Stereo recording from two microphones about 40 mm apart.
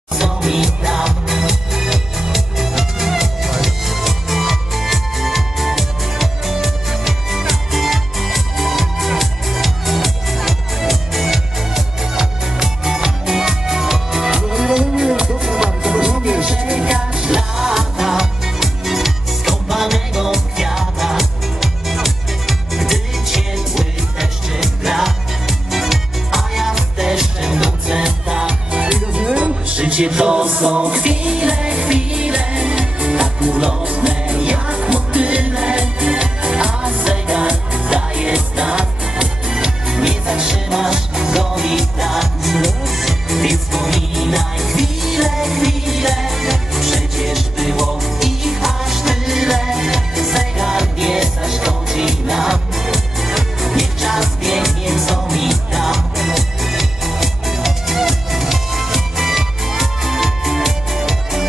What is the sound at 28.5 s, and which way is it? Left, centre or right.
Music, right.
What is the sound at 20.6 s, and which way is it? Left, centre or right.
Music, centre.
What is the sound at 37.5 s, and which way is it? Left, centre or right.
Music, right.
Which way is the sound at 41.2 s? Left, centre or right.
Centre.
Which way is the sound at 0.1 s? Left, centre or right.
Centre.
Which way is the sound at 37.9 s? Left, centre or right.
Right.